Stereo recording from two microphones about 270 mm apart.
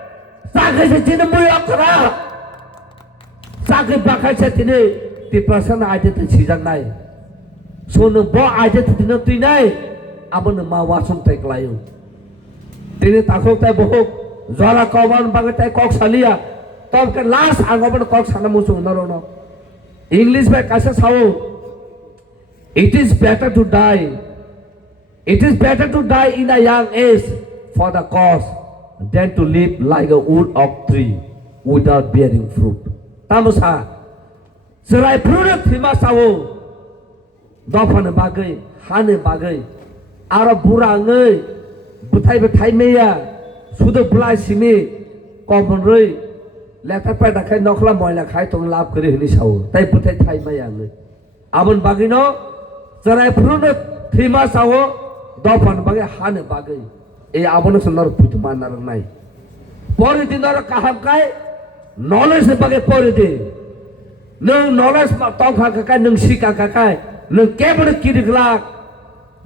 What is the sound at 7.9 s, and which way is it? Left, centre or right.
A man's voice, centre.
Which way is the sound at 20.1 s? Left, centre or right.
Centre.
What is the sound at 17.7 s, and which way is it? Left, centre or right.
A man's voice, centre.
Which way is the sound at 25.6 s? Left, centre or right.
Centre.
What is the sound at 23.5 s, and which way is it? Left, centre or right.
A man's voice, centre.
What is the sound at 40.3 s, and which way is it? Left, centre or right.
A man's voice, centre.